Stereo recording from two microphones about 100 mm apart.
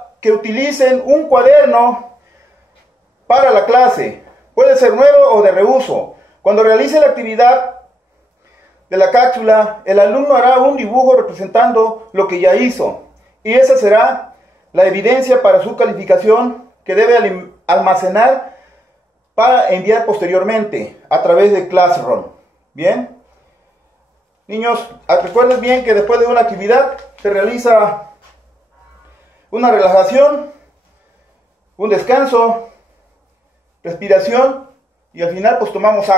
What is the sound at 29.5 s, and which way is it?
Speech, 20° right (ahead or behind).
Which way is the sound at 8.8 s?
25° right (ahead or behind).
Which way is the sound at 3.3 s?
25° right (ahead or behind).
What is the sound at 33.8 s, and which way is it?
Speech, 20° right (ahead or behind).